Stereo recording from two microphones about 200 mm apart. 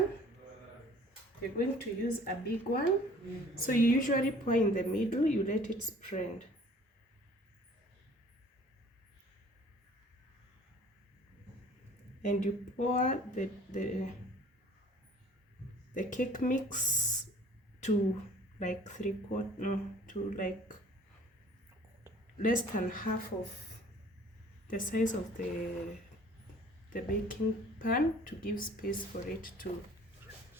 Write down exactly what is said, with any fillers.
We're going to use a big one. So you usually pour in the middle, you let it spread. And you pour the, the, the cake mix to like three quarter, no, to like less than half of the size of the, the baking pan to give space for it to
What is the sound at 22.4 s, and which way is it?
Speech, 40° left (ahead or behind).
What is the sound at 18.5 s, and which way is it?
Speech, 35° left (ahead or behind).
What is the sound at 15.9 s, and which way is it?
Speech, 40° left (ahead or behind).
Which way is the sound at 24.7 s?
40° left (ahead or behind).